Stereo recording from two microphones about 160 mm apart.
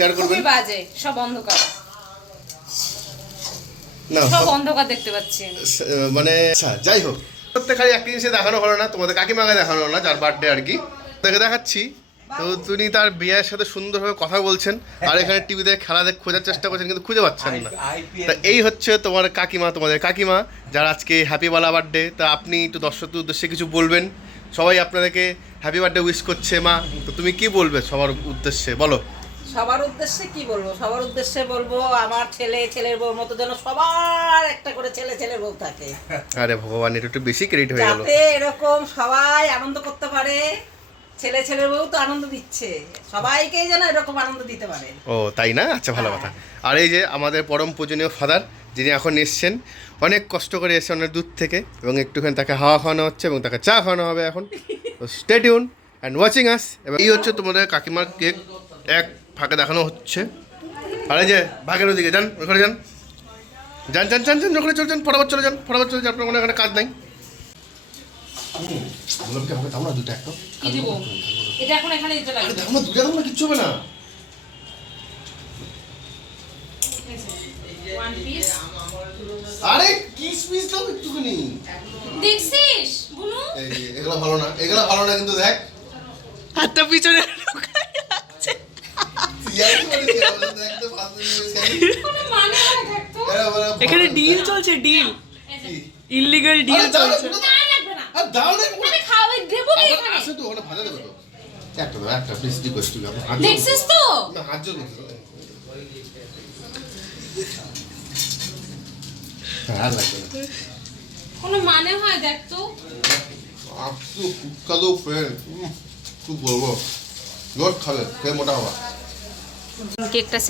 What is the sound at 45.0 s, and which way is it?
A man's voice, 5° right (ahead or behind).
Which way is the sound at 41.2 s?
30° right (ahead or behind).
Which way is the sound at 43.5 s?
30° right (ahead or behind).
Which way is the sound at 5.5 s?
65° right (ahead or behind).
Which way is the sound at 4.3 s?
Centre (ahead or behind).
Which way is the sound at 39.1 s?
30° right (ahead or behind).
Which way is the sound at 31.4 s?
15° right (ahead or behind).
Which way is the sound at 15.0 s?
35° right (ahead or behind).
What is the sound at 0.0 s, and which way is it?
A man's voice, 60° right (ahead or behind).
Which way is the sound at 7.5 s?
Centre (ahead or behind).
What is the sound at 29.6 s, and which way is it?
A woman's voice, 30° right (ahead or behind).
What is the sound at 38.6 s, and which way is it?
Speech, 10° right (ahead or behind).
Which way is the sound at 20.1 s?
5° left (ahead or behind).